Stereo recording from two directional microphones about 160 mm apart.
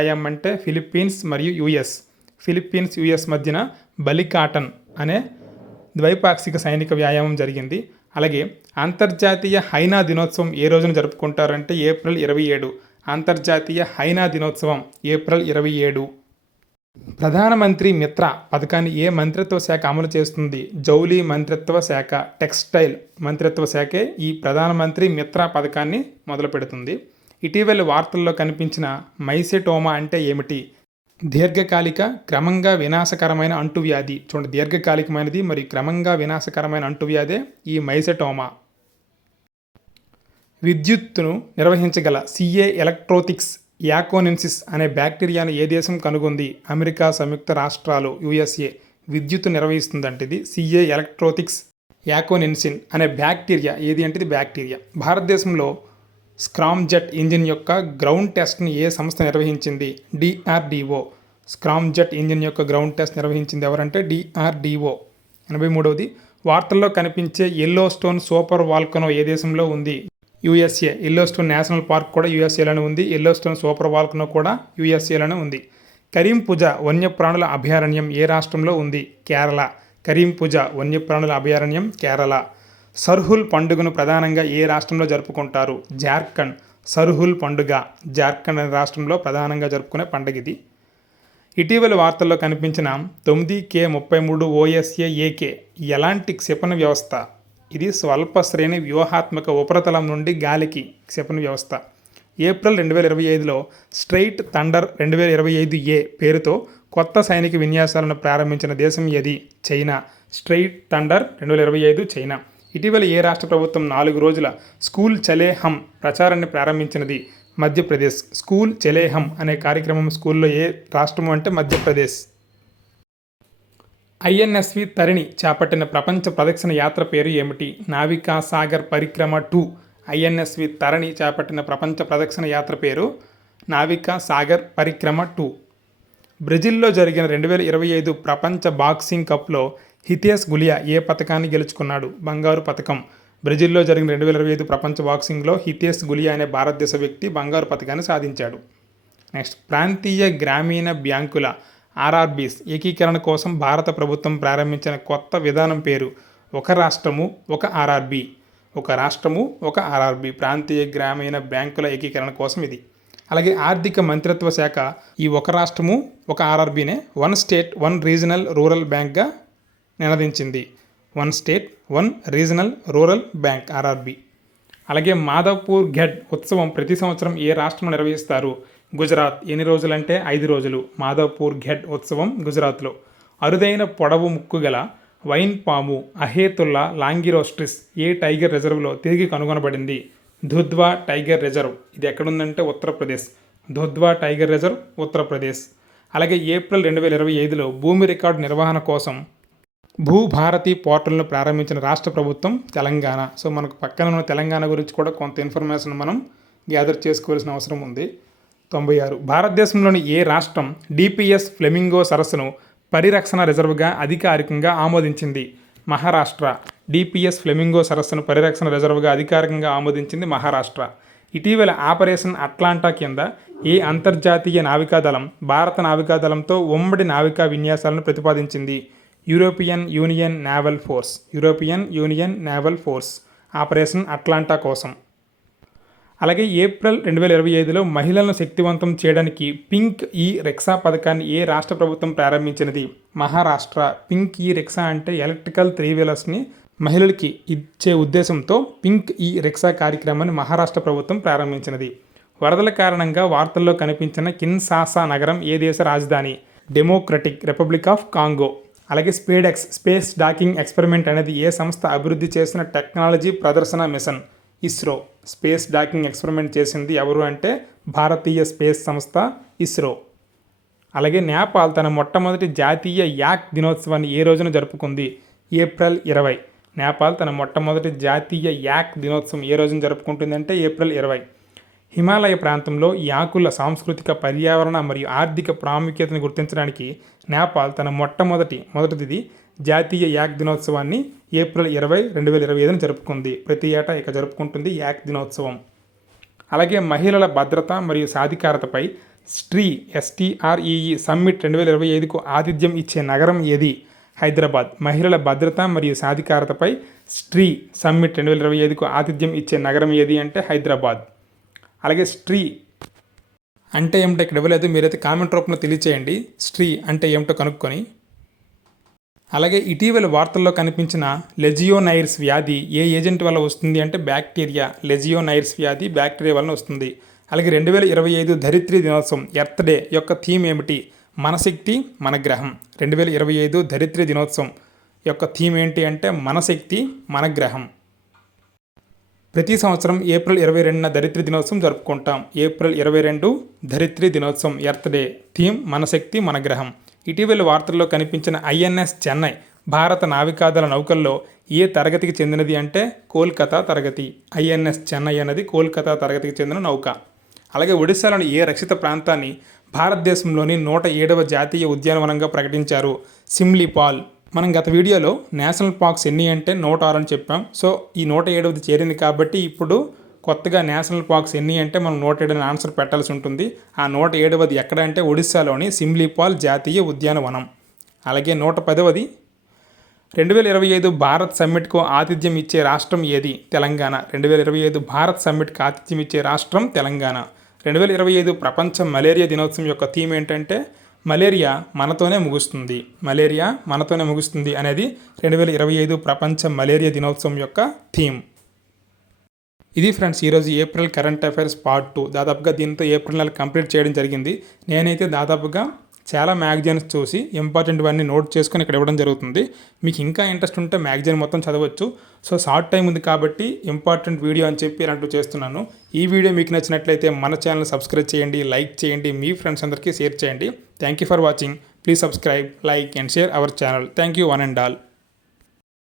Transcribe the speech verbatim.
IIM అంటే Philippines మరియు US. Philippines US మధ్యన బలికాటన్ అనే ద్వైపాక్షిక సైనిక వ్యాయామం జరిగింది. అలాగే అంతర్జాతీయ హైనా దినోత్సవం ఏ రోజున జరుపుకుంటారంటే ఏప్రిల్ ఇరవై ఏడు. అంతర్జాతీయ హైనా దినోత్సవం ఏప్రిల్ ఇరవై ఏడు. ప్రధానమంత్రి మిత్ర పథకాన్ని ఏ మంత్రిత్వ శాఖ అమలు చేస్తుంది? జౌళి మంత్రిత్వ శాఖ, టెక్స్టైల్ మంత్రిత్వ శాఖే ఈ ప్రధానమంత్రి మిత్ర పథకాన్ని మొదలు పెడుతుంది. ఇటీవల వార్తల్లో కనిపించిన మైసెటోమా అంటే ఏమిటి? దీర్ఘకాలిక క్రమంగా వినాశకరమైన అంటువ్యాధి. చూడండి, దీర్ఘకాలికమైనది మరియు క్రమంగా వినాశకరమైన అంటువ్యాధే ఈ మైసెటోమా. విద్యుత్తును నిర్వహించగల సిఏ ఎలక్ట్రోటిక్స్ యాకోనెన్సిస్ అనే బ్యాక్టీరియాను ఏ దేశం కనుగొంది? అమెరికా సంయుక్త రాష్ట్రాలు, యుఎస్ఏ. విద్యుత్తు నిర్వహిస్తుందంటే ఇది సిఏ ఎలక్ట్రోటిక్స్ యాకోనెన్సిన్ అనే బ్యాక్టీరియా. ఏది అంటే ఇది బ్యాక్టీరియా. భారతదేశంలో స్క్రామ్జెట్ ఇంజిన్ యొక్క గ్రౌండ్ టెస్ట్ని ఏ సంస్థ నిర్వహించింది? డిఆర్డిఓ. స్క్రామ్జెట్ ఇంజిన్ యొక్క గ్రౌండ్ టెస్ట్ నిర్వహించింది ఎవరంటే డిఆర్డిఓ. ఎనభై మూడవది, వార్తల్లో కనిపించే ఎల్లో స్టోన్ సూపర్ వాల్కనో ఏ దేశంలో ఉంది? USA. Yellow stone national park కూడా యుఎస్ఏలోనే ఉంది. ఎల్లో స్టోన్ సూపర్ వాల్కనో కూడా యుఎస్ఏలోనే ఉంది. కరీంపుజ వన్యప్రాణుల అభయారణ్యం ఏ రాష్ట్రంలో ఉంది? కేరళ. కరీంపుజ వన్యప్రాణుల అభయారణ్యం కేరళ. సర్హుల్ పండుగను ప్రధానంగా ఏ రాష్ట్రంలో జరుపుకుంటారు? జార్ఖండ్. సర్హుల్ పండుగ జార్ఖండ్ అనే రాష్ట్రంలో ప్రధానంగా జరుపుకునే పండుగ ఇది. ఇటీవల వార్తల్లో కనిపించిన తొమ్మిది కే ముప్పై మూడు ఓఎస్ఏ ఏకే ఎలాంటి క్షిపణి వ్యవస్థ? ఇది స్వల్ప శ్రేణి వ్యూహాత్మక ఉపరితలం నుండి గాలికి క్షిపణి వ్యవస్థ. ఏప్రిల్ రెండు వేల ఇరవై ఐదులో స్ట్రైట్ థండర్ రెండు వేల ఇరవై ఐదు ఏ పేరుతో కొత్త సైనిక విన్యాసాలను ప్రారంభించిన దేశం ఏది? చైనా. స్ట్రైట్ థండర్ రెండు వేల ఇరవై ఐదు చైనా. ఇటీవల ఏ రాష్ట్ర ప్రభుత్వం నాలుగు రోజుల స్కూల్ చలే హమ్ ప్రచారాన్ని ప్రారంభించినది? మధ్యప్రదేశ్. స్కూల్ చలే హమ్ అనే కార్యక్రమం స్కూల్లో ఏ రాష్ట్రము అంటే మధ్యప్రదేశ్. ఐఎన్ఎస్వి తరిణి చేపట్టిన ప్రపంచ ప్రదక్షిణ యాత్ర పేరు ఏమిటి? నావికా సాగర్ పరిక్రమ టూ. ఐఎన్ఎస్వి తరిణి చేపట్టిన ప్రపంచ ప్రదక్షిణ యాత్ర పేరు నావికా సాగర్ పరిక్రమ టూ. బ్రెజిల్లో జరిగిన రెండు వేల ఇరవై ఐదు ప్రపంచ బాక్సింగ్ కప్లో హితేష్ గులియా ఏ పథకాన్ని గెలుచుకున్నాడు? బంగారు పథకం. బ్రెజిల్లో జరిగిన రెండు వేల ఇరవై ఐదు ప్రపంచ బాక్సింగ్లో హితేష్ గులియా అనే భారతదేశ వ్యక్తి బంగారు పథకాన్ని సాధించాడు. నెక్స్ట్, ప్రాంతీయ గ్రామీణ బ్యాంకుల ఆర్ఆర్బీస్ ఏకీకరణ కోసం భారత ప్రభుత్వం ప్రారంభించిన కొత్త విధానం పేరు? ఒక రాష్ట్రము ఒక ఆర్ఆర్బీ. ఒక రాష్ట్రము ఒక ఆర్ఆర్బీ ప్రాంతీయ గ్రామీణ బ్యాంకుల ఏకీకరణ కోసం ఇది. అలాగే ఆర్థిక మంత్రిత్వ శాఖ ఈ ఒక రాష్ట్రము ఒక ఆర్ఆర్బీనే one state one regional rural బ్యాంక్గా నినదించింది. One state one regional rural bank RRB. అలాగే మాధవ్పూర్ ఘడ్ ఉత్సవం ప్రతి సంవత్సరం ఏ రాష్ట్రంలో నిర్వహిస్తారు? గుజరాత్. ఎన్ని రోజులంటే ఐదు రోజులు. మాధవ్పూర్ ఘడ్ ఉత్సవం గుజరాత్లో. అరుదైన పొడవు ముక్కు గల వైన్ పాము అహేతుల్లా లాంగిరోస్ట్రిస్ ఏ టైగర్ రిజర్వ్లో తిరిగి కనుగొనబడింది? Dudhwa tiger reserve. ఇది ఎక్కడుందంటే ఉత్తరప్రదేశ్. Dudhwa tiger reserve Uttar Pradesh. అలాగే ఏప్రిల్ రెండు వేల ఇరవై ఐదులో భూమి రికార్డు నిర్వహణ కోసం భూభారతి పోర్టల్ను ప్రారంభించిన రాష్ట్ర ప్రభుత్వం తెలంగాణ. సో మనకు పక్కన ఉన్న తెలంగాణ గురించి కూడా కొంత ఇన్ఫర్మేషన్ మనం గ్యాదర్ చేసుకోవాల్సిన అవసరం ఉంది. తొంభై ఆరు భారతదేశంలోని ఏ రాష్ట్రం డిపిఎస్ ఫ్లెమింగో సరస్సును పరిరక్షణ రిజర్వ్గా అధికారికంగా ఆమోదించింది? మహారాష్ట్ర. డిపిఎస్ ఫ్లెమింగో సరస్సును పరిరక్షణ రిజర్వ్గా అధికారికంగా ఆమోదించింది మహారాష్ట్ర. ఇటీవల ఆపరేషన్ అట్లాంటా కింద ఏ అంతర్జాతీయ నావికాదళం భారత నావికాదళంతో ఉమ్మడి నావికా విన్యాసాలను ప్రతిపాదించింది? European union naval force European union naval force operation Atlanta కోసం. అలాగే ఏప్రిల్ రెండు వేల ఇరవై ఐదులో మహిళలను శక్తివంతం చేయడానికి పింక్ ఈ రిక్షా పథకాన్ని ఏ రాష్ట్ర ప్రభుత్వం ప్రారంభించినది? మహారాష్ట్ర. పింక్ ఈ రిక్షా అంటే ఎలక్ట్రికల్ త్రీ వీలర్స్ని మహిళలకి ఇచ్చే ఉద్దేశంతో పింక్ ఈ రిక్షా కార్యక్రమాన్ని మహారాష్ట్ర ప్రభుత్వం ప్రారంభించినది. వరదల కారణంగా వార్తల్లో కనిపించిన కిన్షాసా నగరం ఏ దేశ రాజధాని? Democratic republic of Congo. అలాగే స్పేడెక్స్ స్పేస్ డాకింగ్ ఎక్స్పెరిమెంట్ అనేది ఏ సంస్థ అభివృద్ధి చేసిన టెక్నాలజీ ప్రదర్శన machine? ISRO. Space docking experiment చేసింది ఎవరు అంటే భారతీయ స్పేస్ సంస్థ ఇస్రో. అలాగే నేపాల్ తన మొట్టమొదటి జాతీయ యాక్ దినోత్సవాన్ని ఏ రోజున జరుపుకుంది? ఏప్రిల్ ఇరవై. నేపాల్ తన మొట్టమొదటి జాతీయ యాక్ దినోత్సవం ఏ రోజున జరుపుకుంటుందంటే ఏప్రిల్ ఇరవై. హిమాలయ ప్రాంతంలో యాకుల సాంస్కృతిక పర్యావరణ మరియు ఆర్థిక ప్రాముఖ్యతను గుర్తించడానికి నేపాల్ తన మొట్టమొదటి మొదటిది జాతీయ యాక్ దినోత్సవాన్ని ఏప్రిల్ ఇరవై రెండు వేల ఇరవై ఐదున జరుపుకుంది. ప్రతి ఏటా ఇక జరుపుకుంటుంది యాక్ దినోత్సవం. అలాగే మహిళల భద్రత మరియు సాధికారతపై స్ట్రీ ఎస్టీఆర్ఈఈ సమ్మిట్ రెండు వేల ఇరవై ఐదుకు ఆతిథ్యం ఇచ్చే నగరం ఏది? హైదరాబాద్. మహిళల భద్రత మరియు సాధికారతపై స్ట్రీ సమ్మిట్ రెండు వేల ఇరవై ఐదుకు ఆతిథ్యం ఇచ్చే నగరం ఏది అంటే హైదరాబాద్. అలాగే స్ట్రీ అంటే ఏమిటో ఇక్కడ ఇవ్వలేదు, మీరైతే కామెంట్ రూపంలో తెలియచేయండి స్ట్రీ అంటే ఏమిటో కనుక్కొని. అలాగే ఇటీవల వార్తల్లో కనిపించిన లెజియోనైర్స్ వ్యాధి ఏ ఏజెంట్ వల్ల వస్తుంది అంటే బ్యాక్టీరియా. లెజియోనైర్స్ వ్యాధి బ్యాక్టీరియా వలన వస్తుంది. అలాగే రెండు వేల ఇరవై ఐదు ధరిత్రి దినోత్సవం ఎర్త్ డే యొక్క థీమ్ ఏమిటి? మన శక్తి మన గ్రహం. రెండు వేల ఇరవై ఐదు ధరిత్రి దినోత్సవం యొక్క థీమ్ ఏంటి అంటే మన శక్తి మన గ్రహం. ప్రతి సంవత్సరం ఏప్రిల్ ఇరవై రెండున ధరిత్రి దినోత్సవం జరుపుకుంటాం. ఏప్రిల్ ఇరవై రెండు ధరిత్రి దినోత్సవం ఎర్త్ డే. థీమ్ మన శక్తి మన గ్రహం. ఇటీవల వార్తల్లో కనిపించిన ఐఎన్ఎస్ చెన్నై భారత నావికాదళ నౌకల్లో ఏ తరగతికి చెందినది అంటే కోల్కతా తరగతి. ఐఎన్ఎస్ చెన్నై అనేది కోల్కతా తరగతికి చెందిన నౌక. అలాగే ఒడిశాలోని ఏ రక్షిత ప్రాంతాన్ని భారతదేశంలోని నూట ఏడవ జాతీయ ఉద్యానవనంగా ప్రకటించారు? సిమ్లీపాల్. మనం గత వీడియోలో నేషనల్ పార్క్స్ ఎన్ని అంటే నూట ఆరు అని చెప్పాం. సో ఈ నూట ఏడవది చేరింది కాబట్టి ఇప్పుడు కొత్తగా నేషనల్ పార్క్స్ ఎన్ని అంటే మనం నూట ఏడు ఆన్సర్ పెట్టాల్సి ఉంటుంది. ఆ నూట ఏడవది ఎక్కడ అంటే ఒడిశాలోని సిమ్లీపాల్ జాతీయ ఉద్యానవనం. అలాగే నూట పదవది రెండు వేల ఇరవై ఐదు భారత్ సమ్మిట్కు ఆతిథ్యం ఇచ్చే రాష్ట్రం ఏది? తెలంగాణ. రెండు వేల ఇరవై ఐదు భారత్ సమ్మిట్కి ఆతిథ్యం ఇచ్చే రాష్ట్రం తెలంగాణ. రెండు వేల ఇరవై ఐదు ప్రపంచ మలేరియా దినోత్సవం యొక్క థీమ్ ఏంటంటే మలేరియా మనతోనే ముగుస్తుంది. మలేరియా మనతోనే ముగుస్తుంది అనేది రెండు వేల ఇరవై ఐదు ప్రపంచ మలేరియా దినోత్సవం యొక్క థీమ్. ఇది ఫ్రెండ్స్ ఈరోజు April current affairs part two. దాదాపుగా దీంతో ఏప్రిల్ నెల కంప్లీట్ చేయడం జరిగింది. నేనైతే దాదాపుగా చాలా మ్యాగజైన్స్ చూసి ఇంపార్టెంట్వన్నీ నోట్ చేసుకొని ఇక్కడ ఇవ్వడం జరుగుతుంది. మీకు ఇంకా ఇంట్రెస్ట్ ఉంటే మ్యాగజైన్ మొత్తం చదవచ్చు. సో షార్ట్ టైం ఉంది కాబట్టి ఇంపార్టెంట్ వీడియో అని చెప్పి ఇలాంటివి చేస్తున్నాను. ఈ వీడియో మీకు నచ్చినట్లయితే మన ఛానల్ సబ్స్క్రైబ్ చేయండి, లైక్ చేయండి, మీ ఫ్రెండ్స్ అందరికీ షేర్ చేయండి. Thank you for watching. Please subscribe, like and share our channel. Thank you one and all.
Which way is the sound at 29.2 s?
Centre (ahead or behind).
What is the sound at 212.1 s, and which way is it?
Speech, 10° right (ahead or behind).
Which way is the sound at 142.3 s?
5° right (ahead or behind).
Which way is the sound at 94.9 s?
5° right (ahead or behind).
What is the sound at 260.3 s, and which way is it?
Speech, 15° right (ahead or behind).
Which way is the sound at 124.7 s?
20° right (ahead or behind).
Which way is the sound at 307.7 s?
10° right (ahead or behind).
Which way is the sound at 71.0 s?
20° right (ahead or behind).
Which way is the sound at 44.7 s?
15° right (ahead or behind).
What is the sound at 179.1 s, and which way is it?
Speech, 5° left (ahead or behind).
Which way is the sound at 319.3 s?
25° right (ahead or behind).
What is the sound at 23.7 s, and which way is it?
Speech, 15° right (ahead or behind).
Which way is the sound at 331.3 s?
20° right (ahead or behind).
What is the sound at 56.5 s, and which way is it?
Speech, 20° right (ahead or behind).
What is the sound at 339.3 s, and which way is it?
Speech, 20° right (ahead or behind).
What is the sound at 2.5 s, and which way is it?
Speech, 15° right (ahead or behind).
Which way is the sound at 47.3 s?
15° right (ahead or behind).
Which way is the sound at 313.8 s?
20° right (ahead or behind).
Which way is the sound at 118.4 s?
10° right (ahead or behind).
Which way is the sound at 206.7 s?
25° right (ahead or behind).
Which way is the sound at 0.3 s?
5° right (ahead or behind).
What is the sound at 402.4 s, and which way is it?
Speech, 15° right (ahead or behind).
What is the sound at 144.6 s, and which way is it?
Speech, 20° right (ahead or behind).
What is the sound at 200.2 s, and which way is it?
Speech, 25° right (ahead or behind).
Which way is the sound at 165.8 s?
20° right (ahead or behind).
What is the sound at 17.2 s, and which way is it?
Speech, 25° right (ahead or behind).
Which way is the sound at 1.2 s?
Centre (ahead or behind).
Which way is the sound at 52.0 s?
25° right (ahead or behind).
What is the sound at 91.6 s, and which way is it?
Speech, 10° right (ahead or behind).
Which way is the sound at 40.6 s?
15° right (ahead or behind).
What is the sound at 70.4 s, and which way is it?
Speech, 25° right (ahead or behind).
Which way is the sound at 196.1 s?
15° right (ahead or behind).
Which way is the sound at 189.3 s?
10° left (ahead or behind).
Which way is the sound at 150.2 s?
10° right (ahead or behind).